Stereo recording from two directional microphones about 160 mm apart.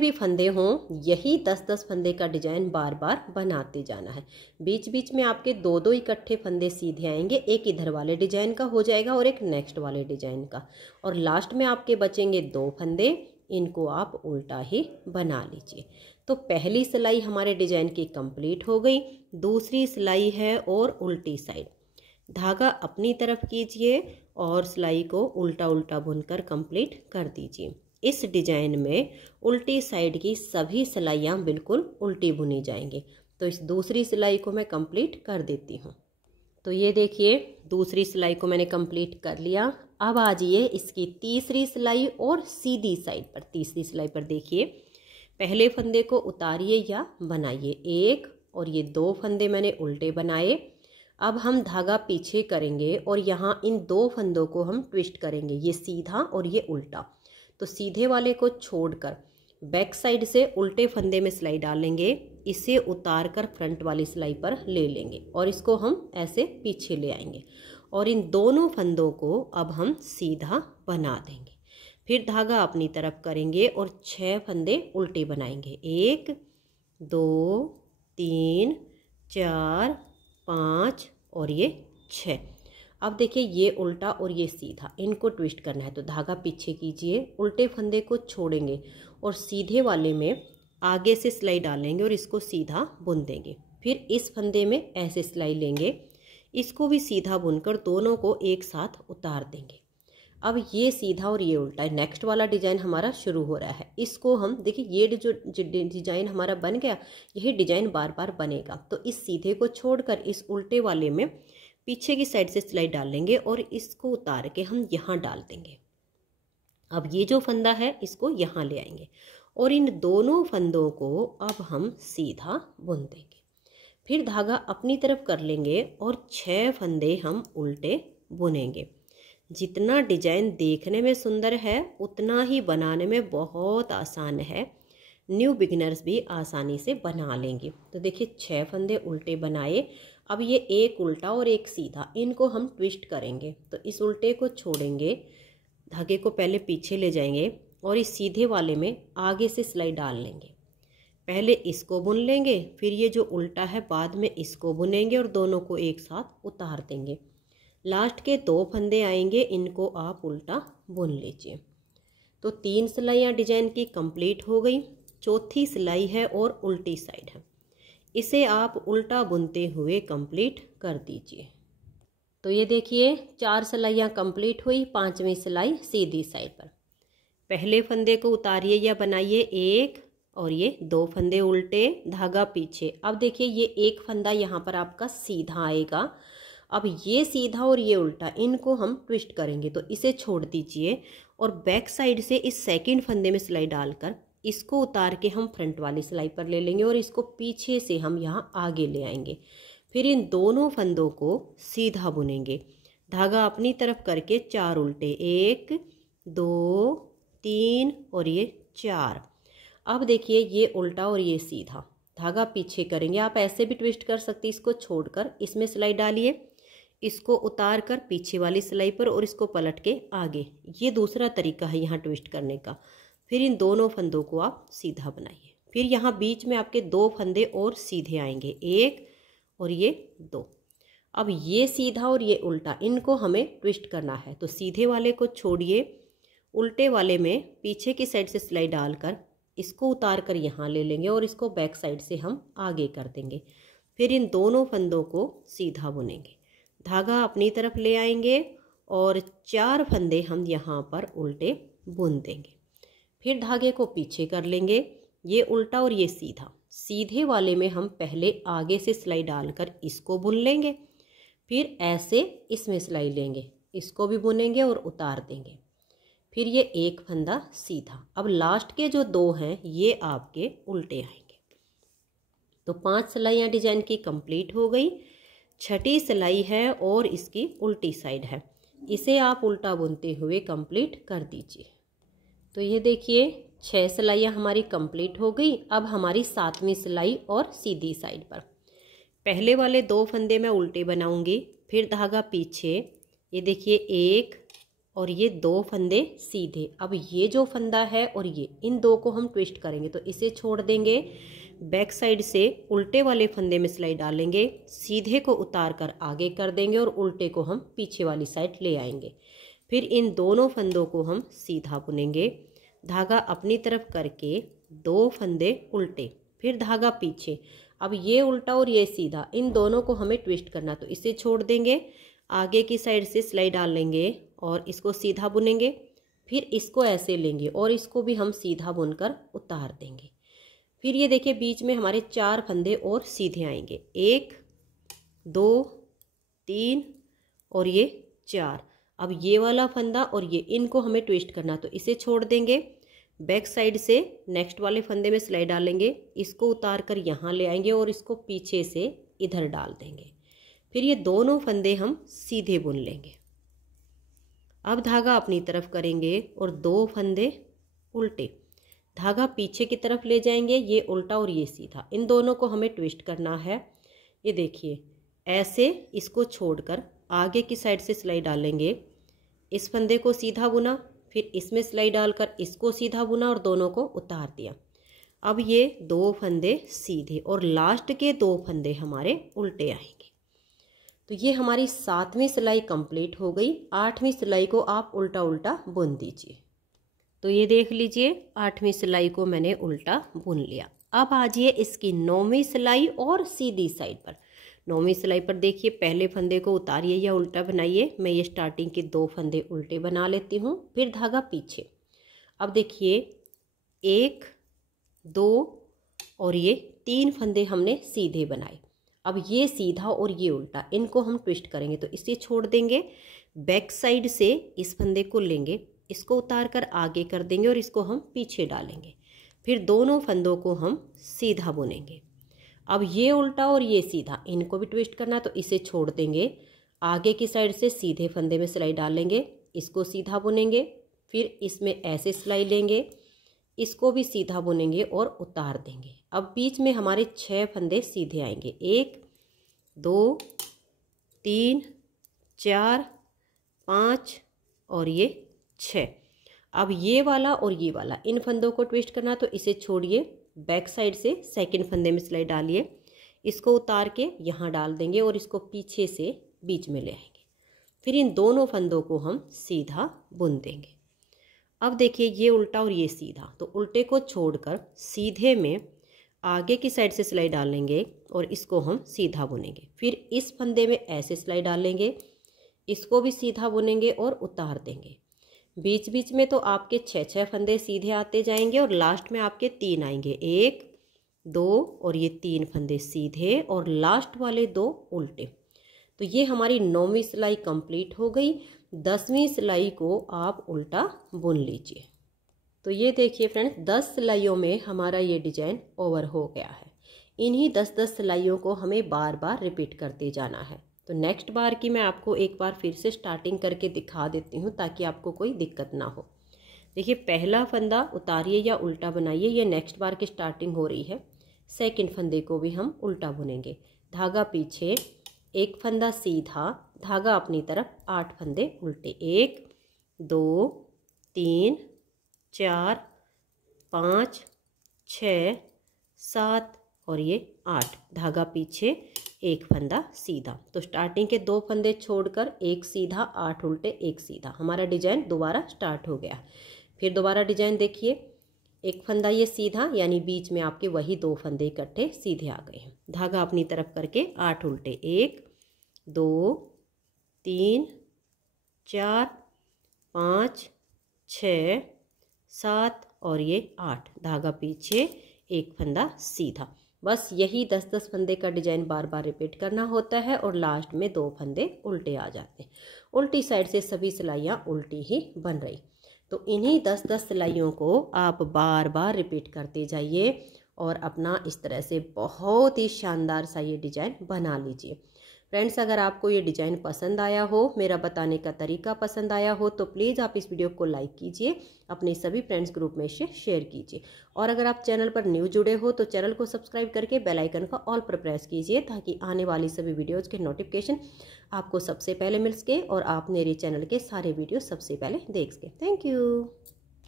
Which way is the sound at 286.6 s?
30° right (ahead or behind).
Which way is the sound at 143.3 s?
30° right (ahead or behind).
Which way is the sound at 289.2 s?
45° right (ahead or behind).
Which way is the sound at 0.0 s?
25° right (ahead or behind).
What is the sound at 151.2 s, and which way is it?
Speech, 45° right (ahead or behind).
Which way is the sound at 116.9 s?
40° right (ahead or behind).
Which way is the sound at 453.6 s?
45° right (ahead or behind).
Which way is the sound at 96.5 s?
45° right (ahead or behind).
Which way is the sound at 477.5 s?
35° right (ahead or behind).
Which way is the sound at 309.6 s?
40° right (ahead or behind).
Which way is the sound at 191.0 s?
45° right (ahead or behind).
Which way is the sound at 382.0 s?
25° right (ahead or behind).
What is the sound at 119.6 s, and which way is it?
A woman's voice, 45° right (ahead or behind).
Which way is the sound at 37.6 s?
45° right (ahead or behind).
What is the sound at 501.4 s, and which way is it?
A woman's voice, 40° right (ahead or behind).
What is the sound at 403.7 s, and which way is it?
A woman's voice, 50° right (ahead or behind).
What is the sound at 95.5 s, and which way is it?
Speech, 35° right (ahead or behind).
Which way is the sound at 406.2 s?
50° right (ahead or behind).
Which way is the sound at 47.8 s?
30° right (ahead or behind).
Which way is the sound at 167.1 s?
45° right (ahead or behind).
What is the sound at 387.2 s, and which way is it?
A woman's voice, 40° right (ahead or behind).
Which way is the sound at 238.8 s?
50° right (ahead or behind).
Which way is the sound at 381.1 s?
25° right (ahead or behind).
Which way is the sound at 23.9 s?
45° right (ahead or behind).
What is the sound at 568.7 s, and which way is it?
Speech, 30° right (ahead or behind).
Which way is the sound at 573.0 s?
25° right (ahead or behind).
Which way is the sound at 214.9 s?
30° right (ahead or behind).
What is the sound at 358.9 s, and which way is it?
A woman's voice, 45° right (ahead or behind).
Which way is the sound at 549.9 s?
45° right (ahead or behind).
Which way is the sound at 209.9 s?
30° right (ahead or behind).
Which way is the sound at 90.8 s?
45° right (ahead or behind).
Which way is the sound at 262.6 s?
25° right (ahead or behind).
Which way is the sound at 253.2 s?
30° right (ahead or behind).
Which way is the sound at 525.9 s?
45° right (ahead or behind).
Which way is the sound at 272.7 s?
30° right (ahead or behind).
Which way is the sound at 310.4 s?
50° right (ahead or behind).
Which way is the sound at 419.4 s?
50° right (ahead or behind).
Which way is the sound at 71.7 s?
40° right (ahead or behind).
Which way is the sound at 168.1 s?
45° right (ahead or behind).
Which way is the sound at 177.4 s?
45° right (ahead or behind).